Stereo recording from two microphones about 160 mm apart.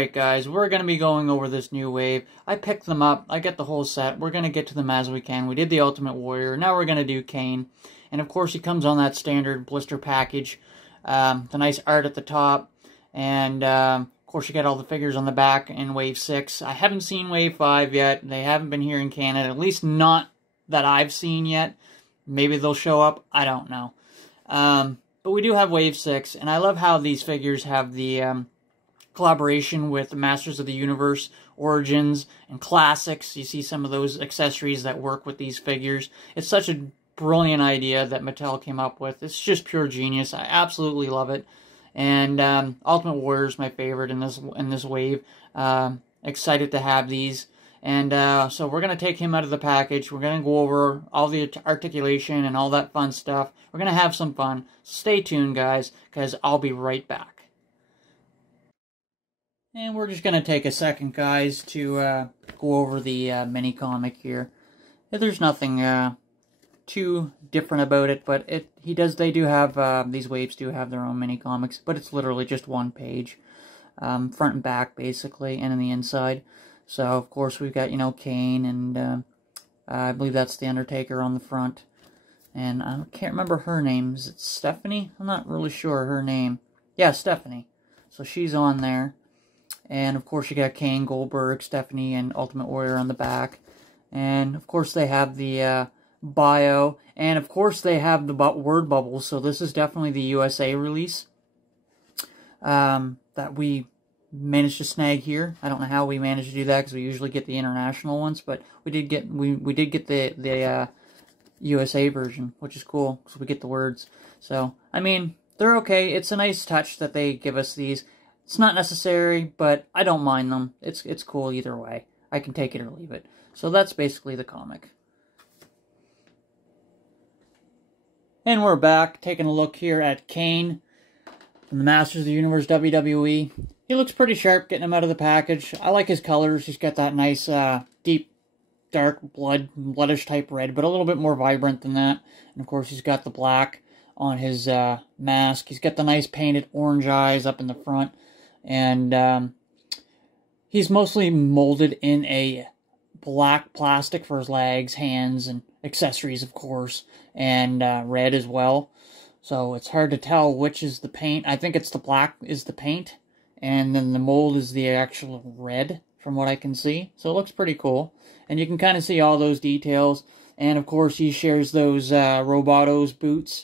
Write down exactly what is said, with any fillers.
Alright guys, we're going to be going over this new wave. I picked them up, I get the whole set, we're going to get to them as we can. We did the Ultimate Warrior, now we're going to do Kane. And of course he comes on that standard blister package. Um, the nice art at the top. And um, of course you get all the figures on the back in Wave six. I haven't seen Wave five yet, they haven't been here in Canada, at least not that I've seen yet. Maybe they'll show up, I don't know. Um, but we do have Wave six, and I love how these figures have the... Um, collaboration with Masters of the Universe, Origins, and Classics. You see some of those accessories that work with these figures. It's such a brilliant idea that Mattel came up with. It's just pure genius. I absolutely love it. And um, Ultimate Warrior is my favorite in this in this wave. Um, excited to have these. And uh, so we're going to take him out of the package. We're going to go over all the articulation and all that fun stuff. We're going to have some fun. So stay tuned, guys, because I'll be right back. And we're just going to take a second, guys, to uh, go over the uh, mini-comic here. There's nothing uh, too different about it, but it he does. They do have, uh, these waves do have their own mini-comics, but it's literally just one page. Um, front and back, basically, and on the inside. So, of course, we've got, you know, Kane, and uh, I believe that's The Undertaker on the front. And I can't remember her name. Is it Stephanie? I'm not really sure her name. Yeah, Stephanie. So she's on there. And, of course, you got Kane, Goldberg, Stephanie, and Ultimate Warrior on the back. And, of course, they have the uh, bio. And, of course, they have the word bubbles. So this is definitely the U S A release um, that we managed to snag here. I don't know how we managed to do that because we usually get the international ones. But we did get we, we did get the, the uh, U S A version, which is cool because we get the words. So, I mean, they're okay. It's a nice touch that they give us these. It's not necessary, but I don't mind them. It's it's cool either way. I can take it or leave it. So that's basically the comic. And we're back, taking a look here at Kane from the Masters of the Universe W W E. He looks pretty sharp getting him out of the package. I like his colors. He's got that nice, uh, deep, dark, blood, bloodish type red, but a little bit more vibrant than that. And of course, he's got the black on his uh, mask. He's got the nice painted orange eyes up in the front. And um, he's mostly molded in a black plastic for his legs, hands, and accessories, of course, and uh, red as well. So it's hard to tell which is the paint. I think it's the black is the paint, and then the mold is the actual red, from what I can see. So it looks pretty cool. And you can kind of see all those details. And, of course, he shares those uh, Robotos boots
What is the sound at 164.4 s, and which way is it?
Speech, 75° right (ahead or behind).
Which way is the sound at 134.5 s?
60° right (ahead or behind).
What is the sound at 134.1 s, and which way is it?
Speech, 35° right (ahead or behind).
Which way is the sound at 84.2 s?
60° right (ahead or behind).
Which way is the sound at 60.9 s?
45° right (ahead or behind).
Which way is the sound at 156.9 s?
90° right.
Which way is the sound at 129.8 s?
65° right (ahead or behind).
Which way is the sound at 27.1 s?
45° right (ahead or behind).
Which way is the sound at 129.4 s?
90° right.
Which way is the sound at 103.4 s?
60° right (ahead or behind).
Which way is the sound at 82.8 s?
25° right (ahead or behind).